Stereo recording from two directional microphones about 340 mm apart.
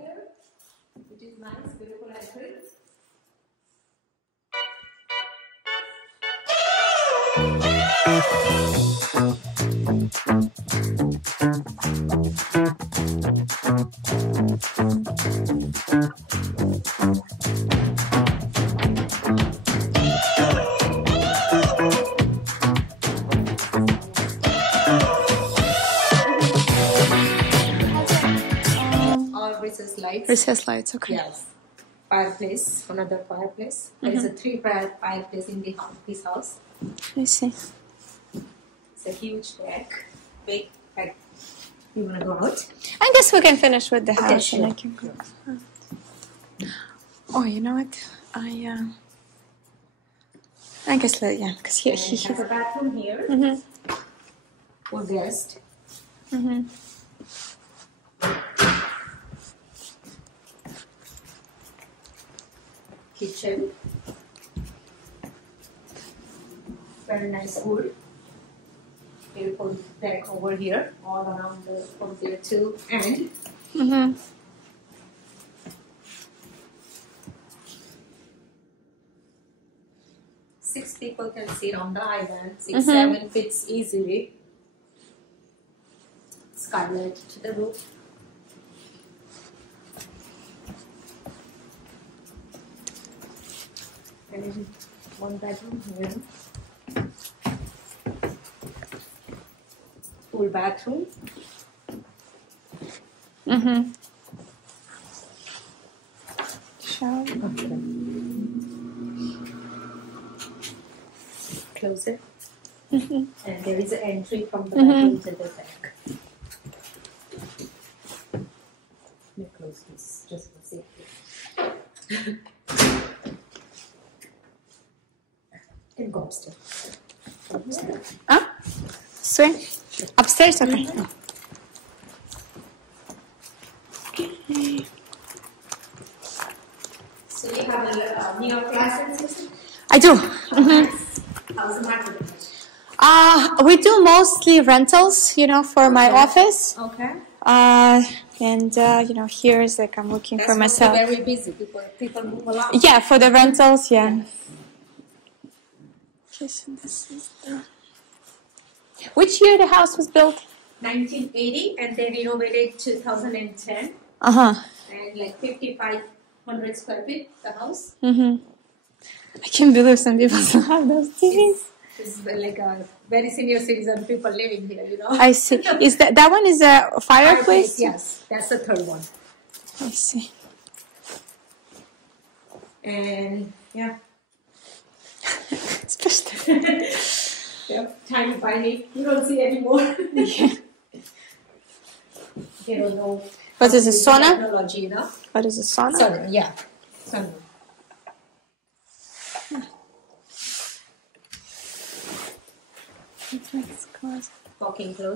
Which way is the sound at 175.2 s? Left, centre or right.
Centre.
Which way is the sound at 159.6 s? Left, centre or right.
Right.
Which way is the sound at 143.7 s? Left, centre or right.
Centre.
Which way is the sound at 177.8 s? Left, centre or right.
Right.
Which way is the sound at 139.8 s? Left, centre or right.
Centre.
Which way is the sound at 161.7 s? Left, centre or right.
Right.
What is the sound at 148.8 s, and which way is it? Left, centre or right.
Speech, centre.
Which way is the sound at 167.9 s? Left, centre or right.
Centre.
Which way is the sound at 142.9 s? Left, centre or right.
Centre.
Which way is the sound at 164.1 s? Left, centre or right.
Centre.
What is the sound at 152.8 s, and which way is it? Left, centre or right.
Speech, right.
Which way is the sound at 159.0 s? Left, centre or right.
Right.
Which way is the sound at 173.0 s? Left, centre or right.
Right.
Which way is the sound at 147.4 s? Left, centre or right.
Right.